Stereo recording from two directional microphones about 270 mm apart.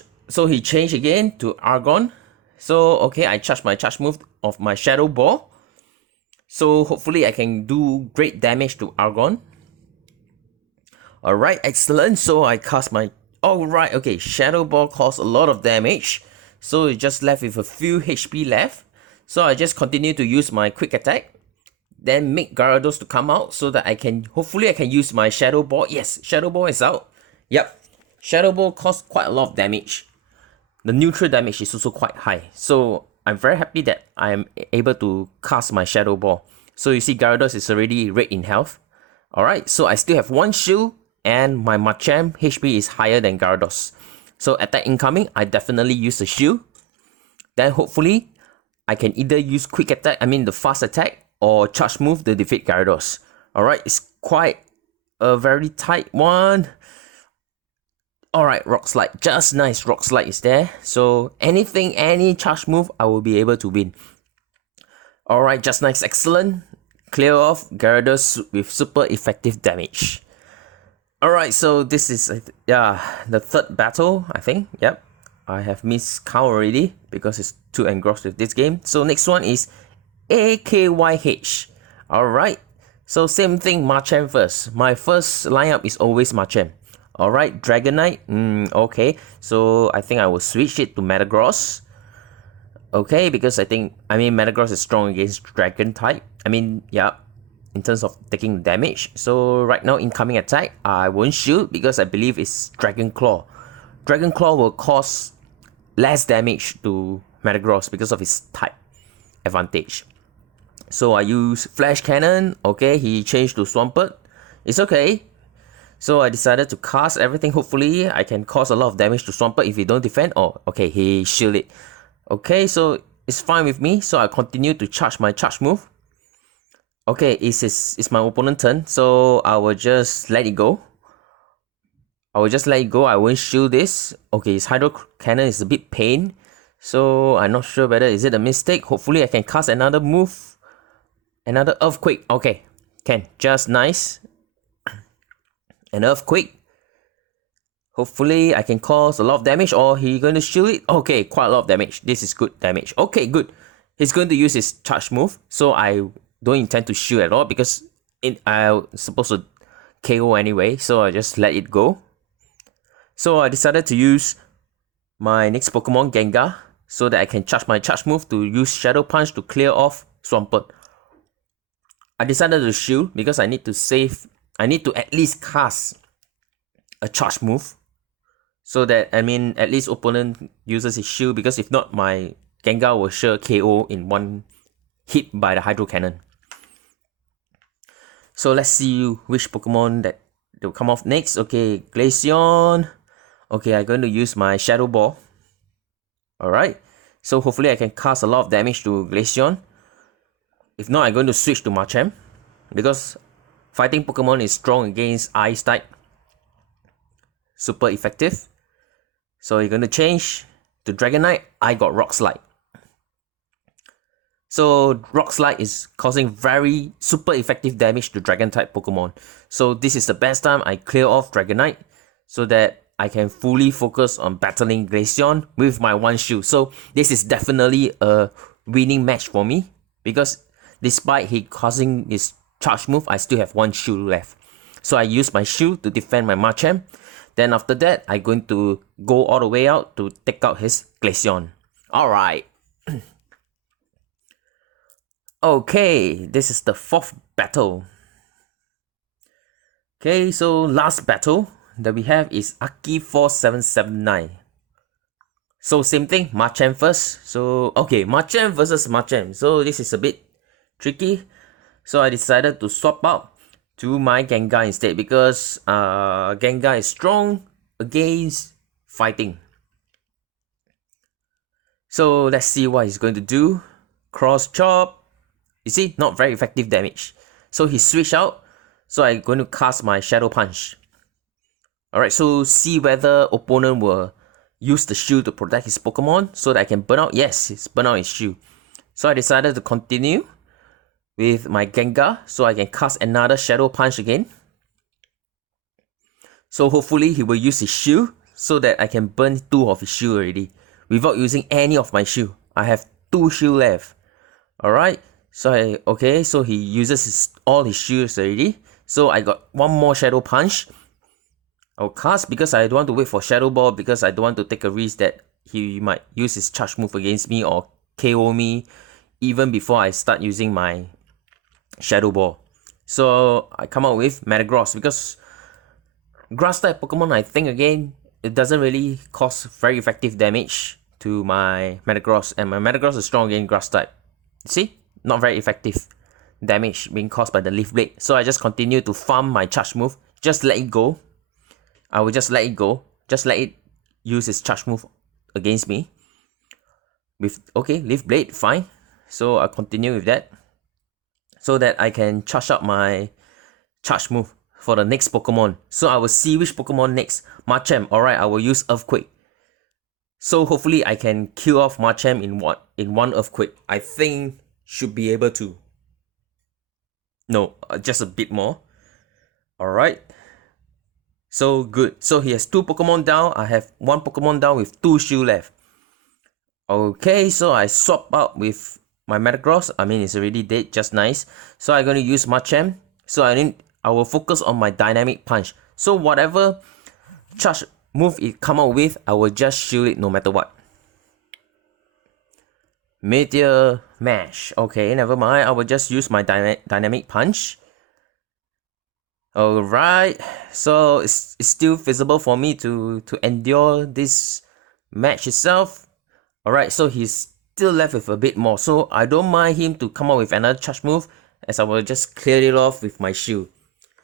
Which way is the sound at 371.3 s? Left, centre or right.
Right.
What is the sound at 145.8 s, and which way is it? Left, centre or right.
Speech, right.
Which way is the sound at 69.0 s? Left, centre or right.
Right.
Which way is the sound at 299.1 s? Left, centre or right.
Right.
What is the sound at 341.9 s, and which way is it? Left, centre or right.
Speech, right.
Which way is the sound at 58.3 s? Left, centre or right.
Right.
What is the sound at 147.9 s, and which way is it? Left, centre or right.
Speech, right.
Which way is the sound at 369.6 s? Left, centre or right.
Right.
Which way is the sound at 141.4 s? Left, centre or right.
Right.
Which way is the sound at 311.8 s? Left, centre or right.
Right.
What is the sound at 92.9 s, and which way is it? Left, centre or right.
Speech, right.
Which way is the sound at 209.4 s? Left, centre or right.
Right.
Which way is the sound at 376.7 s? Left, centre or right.
Right.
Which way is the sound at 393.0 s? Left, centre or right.
Right.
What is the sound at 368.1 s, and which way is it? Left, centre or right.
Speech, right.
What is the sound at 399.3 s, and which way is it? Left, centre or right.
Speech, right.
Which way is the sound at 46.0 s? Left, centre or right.
Right.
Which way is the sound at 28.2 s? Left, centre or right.
Right.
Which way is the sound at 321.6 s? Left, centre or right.
Right.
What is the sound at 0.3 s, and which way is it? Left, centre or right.
Speech, right.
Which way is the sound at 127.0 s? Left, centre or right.
Right.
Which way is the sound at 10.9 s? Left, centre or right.
Right.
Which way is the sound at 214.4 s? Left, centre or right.
Right.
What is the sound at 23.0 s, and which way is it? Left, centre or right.
Speech, right.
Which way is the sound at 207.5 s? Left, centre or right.
Right.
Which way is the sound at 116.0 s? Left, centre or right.
Right.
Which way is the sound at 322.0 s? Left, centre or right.
Right.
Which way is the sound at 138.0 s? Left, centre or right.
Right.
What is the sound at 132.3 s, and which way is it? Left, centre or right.
Speech, right.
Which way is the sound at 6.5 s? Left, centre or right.
Right.